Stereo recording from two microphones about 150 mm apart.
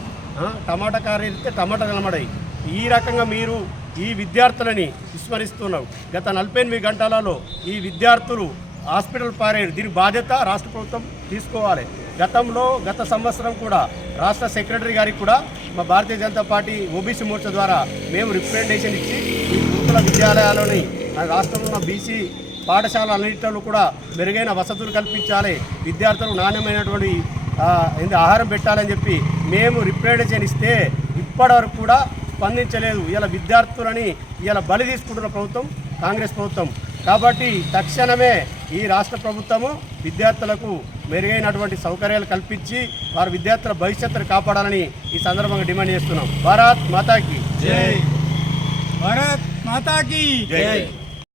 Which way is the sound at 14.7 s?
20° right (ahead or behind).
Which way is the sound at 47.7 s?
10° left (ahead or behind).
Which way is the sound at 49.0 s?
15° left (ahead or behind).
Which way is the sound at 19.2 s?
55° right (ahead or behind).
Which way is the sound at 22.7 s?
15° right (ahead or behind).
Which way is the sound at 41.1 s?
15° right (ahead or behind).